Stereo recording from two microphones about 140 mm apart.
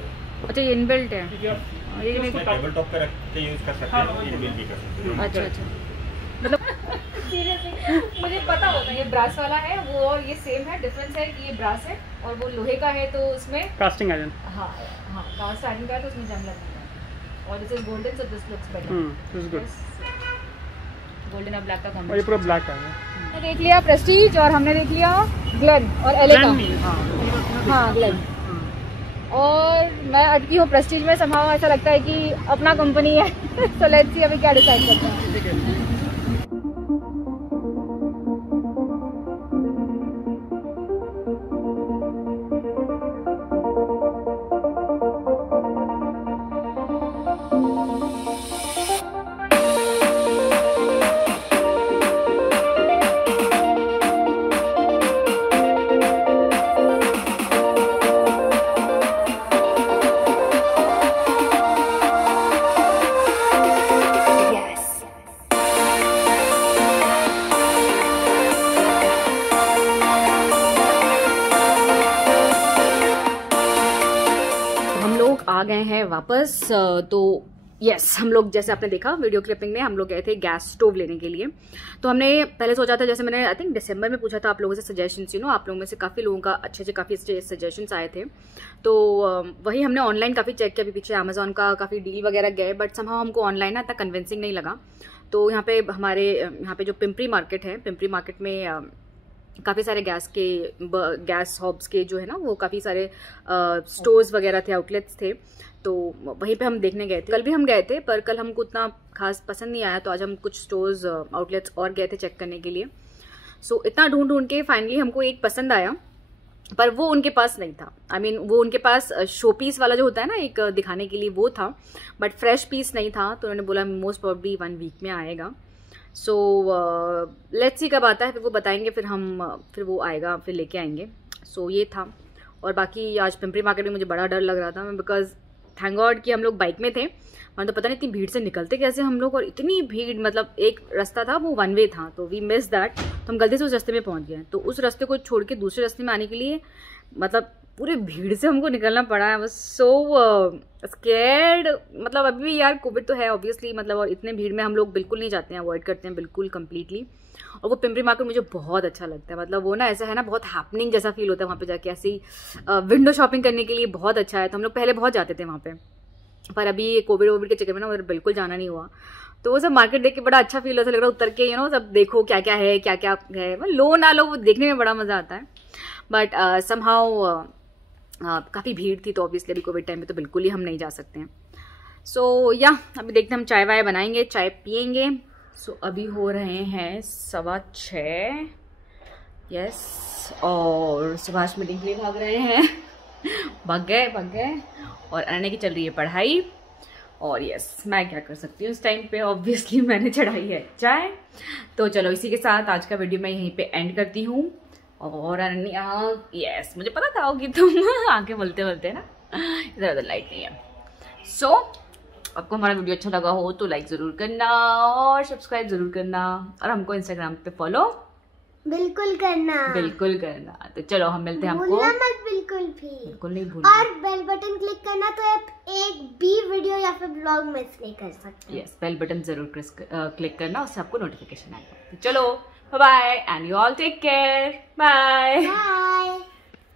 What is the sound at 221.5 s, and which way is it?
A child's voice, 20° right (ahead or behind).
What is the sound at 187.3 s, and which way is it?
A woman's voice, 5° left (ahead or behind).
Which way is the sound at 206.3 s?
Centre (ahead or behind).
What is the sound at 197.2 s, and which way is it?
A woman's voice, 15° right (ahead or behind).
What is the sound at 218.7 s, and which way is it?
A child's voice, 15° right (ahead or behind).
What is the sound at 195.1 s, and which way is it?
A woman's voice, 5° left (ahead or behind).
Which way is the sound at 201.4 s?
5° right (ahead or behind).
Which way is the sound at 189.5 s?
15° right (ahead or behind).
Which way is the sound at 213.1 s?
5° right (ahead or behind).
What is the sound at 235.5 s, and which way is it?
A child's voice, 25° right (ahead or behind).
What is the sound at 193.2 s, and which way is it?
A woman's voice, 10° right (ahead or behind).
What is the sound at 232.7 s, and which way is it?
A child's voice, 10° right (ahead or behind).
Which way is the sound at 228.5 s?
10° right (ahead or behind).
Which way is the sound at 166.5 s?
15° right (ahead or behind).